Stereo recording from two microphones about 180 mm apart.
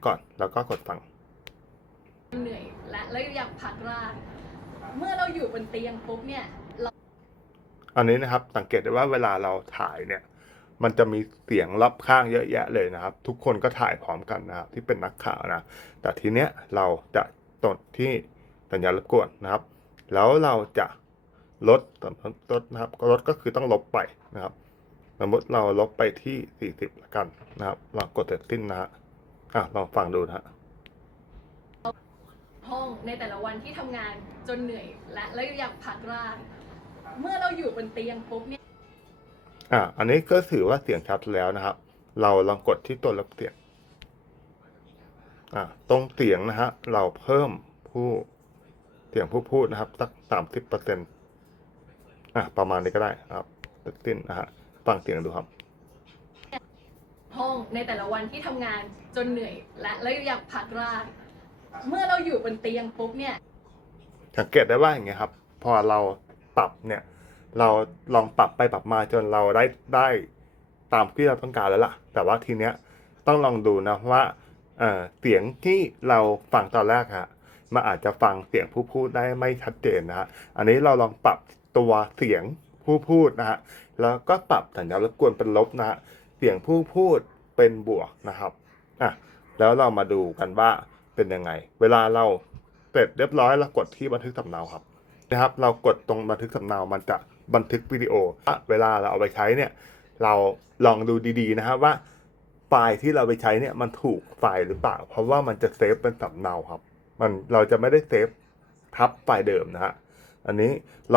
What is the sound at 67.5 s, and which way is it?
Speech, 15° left (ahead or behind).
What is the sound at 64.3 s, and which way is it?
Speech, 5° left (ahead or behind).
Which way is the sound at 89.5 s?
10° left (ahead or behind).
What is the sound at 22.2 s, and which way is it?
Speech, 5° left (ahead or behind).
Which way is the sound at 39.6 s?
10° left (ahead or behind).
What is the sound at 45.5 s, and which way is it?
Speech, 10° left (ahead or behind).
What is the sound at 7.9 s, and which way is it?
Speech, 5° left (ahead or behind).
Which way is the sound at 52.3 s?
10° left (ahead or behind).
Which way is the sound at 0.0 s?
5° left (ahead or behind).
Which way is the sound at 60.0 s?
5° right (ahead or behind).